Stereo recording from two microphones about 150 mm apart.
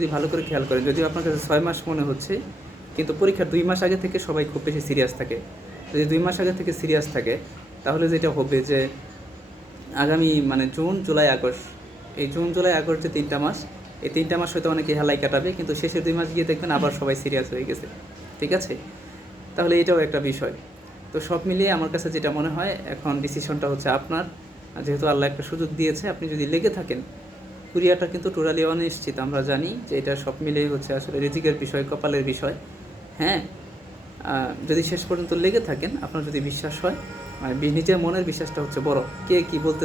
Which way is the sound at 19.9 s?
15° right (ahead or behind).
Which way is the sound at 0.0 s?
20° right (ahead or behind).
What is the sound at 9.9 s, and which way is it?
A man's voice, 20° right (ahead or behind).